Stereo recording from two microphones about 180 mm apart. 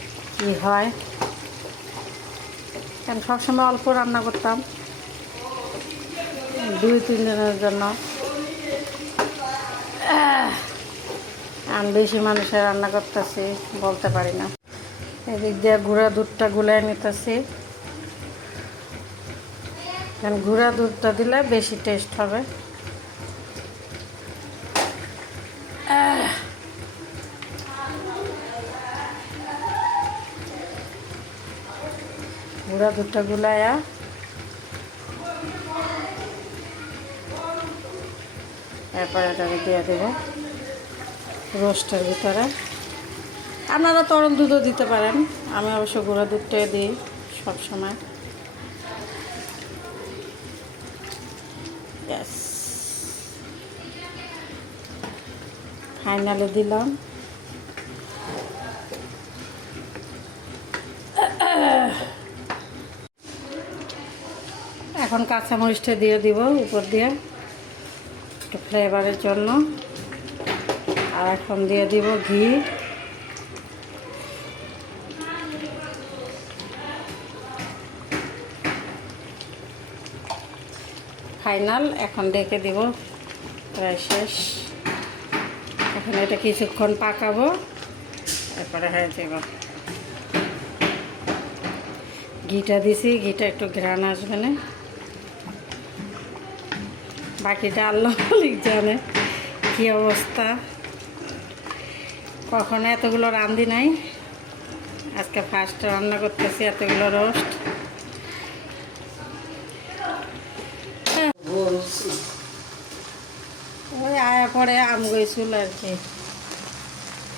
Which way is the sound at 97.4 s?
30° left (ahead or behind).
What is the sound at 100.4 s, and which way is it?
Speech, 35° left (ahead or behind).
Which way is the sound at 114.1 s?
45° left (ahead or behind).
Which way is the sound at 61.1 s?
25° left (ahead or behind).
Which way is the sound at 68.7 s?
25° left (ahead or behind).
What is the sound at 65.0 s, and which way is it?
Speech, 25° left (ahead or behind).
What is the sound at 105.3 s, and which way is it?
Speech, 35° left (ahead or behind).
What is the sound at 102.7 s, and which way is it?
Speech, 35° left (ahead or behind).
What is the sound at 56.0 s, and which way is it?
Speech, 30° left (ahead or behind).